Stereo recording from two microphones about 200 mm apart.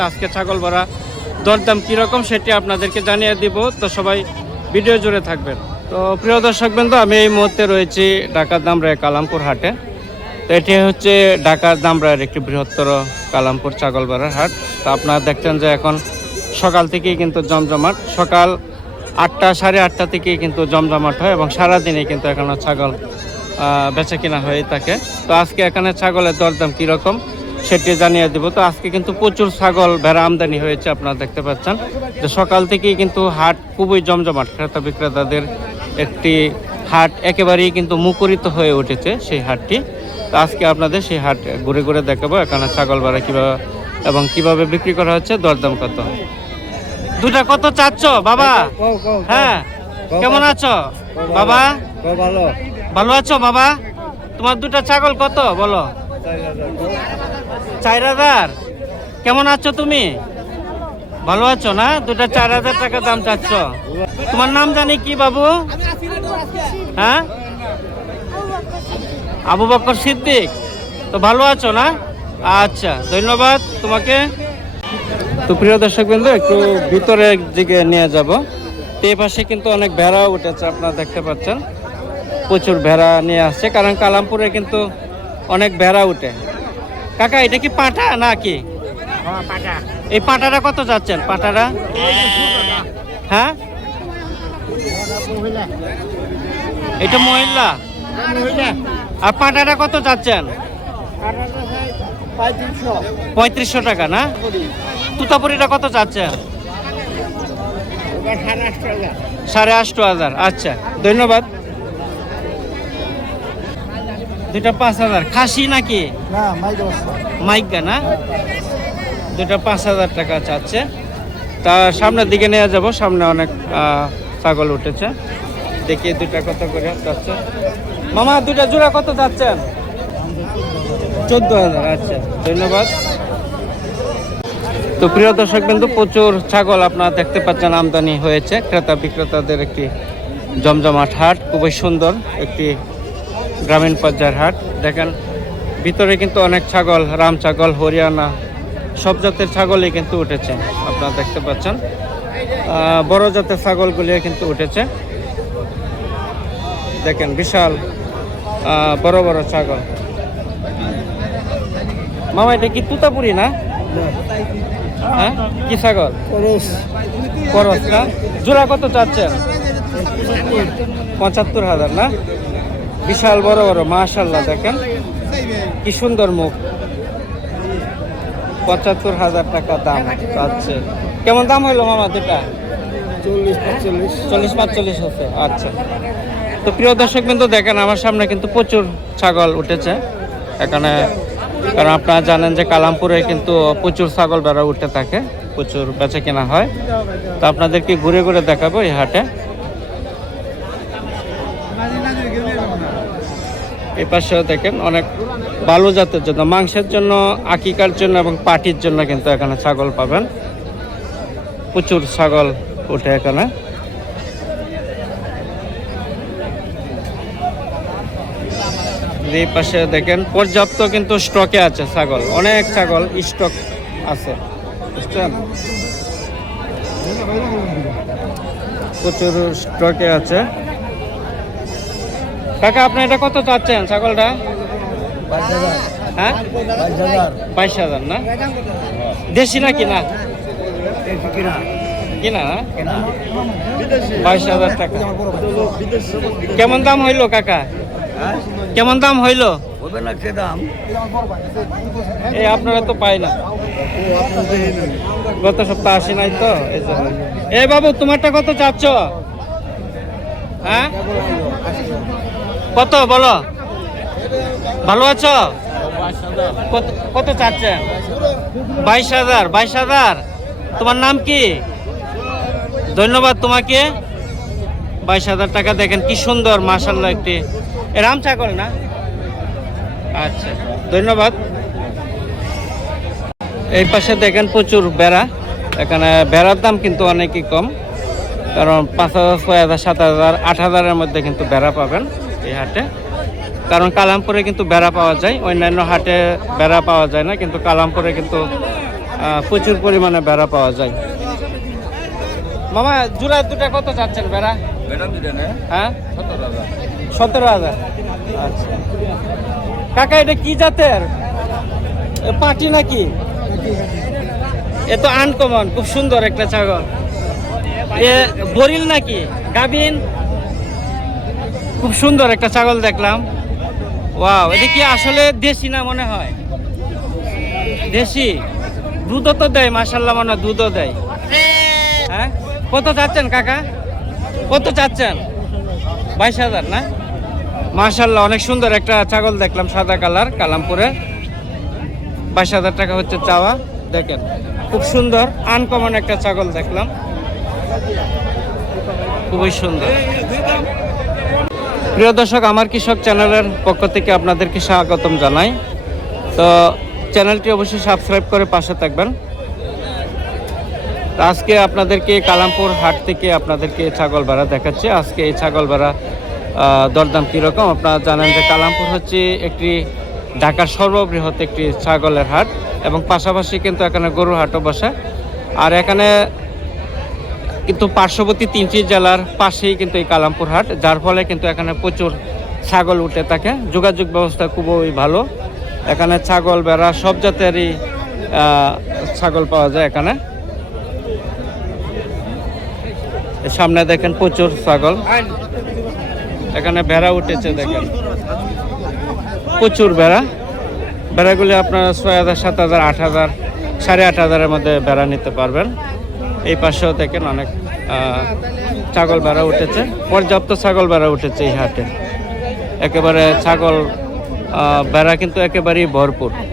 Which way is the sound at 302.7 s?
5° left (ahead or behind).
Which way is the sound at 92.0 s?
35° right (ahead or behind).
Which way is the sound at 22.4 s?
15° right (ahead or behind).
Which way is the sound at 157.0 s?
15° left (ahead or behind).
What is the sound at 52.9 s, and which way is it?
Speech, centre (ahead or behind).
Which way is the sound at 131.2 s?
15° left (ahead or behind).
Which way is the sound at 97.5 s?
5° right (ahead or behind).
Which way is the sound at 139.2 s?
15° right (ahead or behind).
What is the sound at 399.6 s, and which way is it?
A man's voice, 5° left (ahead or behind).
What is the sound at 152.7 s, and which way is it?
Speech, 10° right (ahead or behind).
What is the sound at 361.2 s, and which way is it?
A man's voice, 5° right (ahead or behind).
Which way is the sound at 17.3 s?
20° right (ahead or behind).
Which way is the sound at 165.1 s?
5° left (ahead or behind).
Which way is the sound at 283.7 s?
Centre (ahead or behind).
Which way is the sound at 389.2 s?
25° right (ahead or behind).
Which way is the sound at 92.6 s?
35° right (ahead or behind).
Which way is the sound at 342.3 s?
Centre (ahead or behind).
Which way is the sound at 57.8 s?
10° left (ahead or behind).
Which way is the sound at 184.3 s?
30° left (ahead or behind).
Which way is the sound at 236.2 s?
5° left (ahead or behind).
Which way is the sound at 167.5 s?
10° left (ahead or behind).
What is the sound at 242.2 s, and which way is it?
Speech, centre (ahead or behind).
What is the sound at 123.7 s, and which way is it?
A man's voice, centre (ahead or behind).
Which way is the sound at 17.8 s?
5° right (ahead or behind).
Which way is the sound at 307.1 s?
10° left (ahead or behind).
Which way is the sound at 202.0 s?
60° left (ahead or behind).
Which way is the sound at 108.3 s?
45° right (ahead or behind).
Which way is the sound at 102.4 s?
15° right (ahead or behind).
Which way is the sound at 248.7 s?
5° left (ahead or behind).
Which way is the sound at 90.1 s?
Centre (ahead or behind).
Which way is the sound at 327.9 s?
5° left (ahead or behind).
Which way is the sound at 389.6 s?
5° right (ahead or behind).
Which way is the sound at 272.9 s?
Centre (ahead or behind).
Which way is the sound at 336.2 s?
5° left (ahead or behind).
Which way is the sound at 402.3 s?
5° left (ahead or behind).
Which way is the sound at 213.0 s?
15° left (ahead or behind).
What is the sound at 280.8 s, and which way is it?
Speech, centre (ahead or behind).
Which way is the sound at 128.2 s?
10° left (ahead or behind).